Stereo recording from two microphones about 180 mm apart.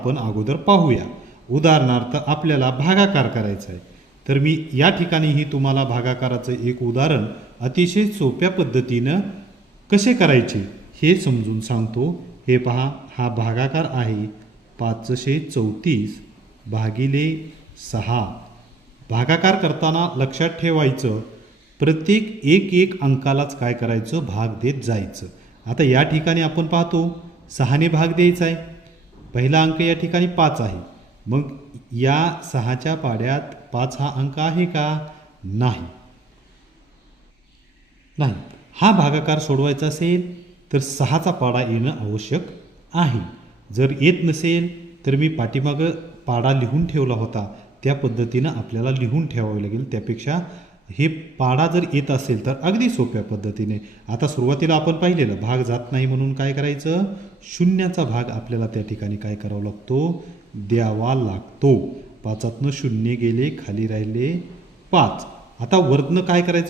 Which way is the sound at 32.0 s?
45° right (ahead or behind).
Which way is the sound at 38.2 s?
25° right (ahead or behind).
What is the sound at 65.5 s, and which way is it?
A man's voice, 40° right (ahead or behind).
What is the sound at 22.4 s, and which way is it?
A man's voice, 45° right (ahead or behind).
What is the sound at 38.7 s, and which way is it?
A man's voice, 40° right (ahead or behind).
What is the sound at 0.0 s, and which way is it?
A man's voice, 40° right (ahead or behind).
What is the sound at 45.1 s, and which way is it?
A man's voice, 45° right (ahead or behind).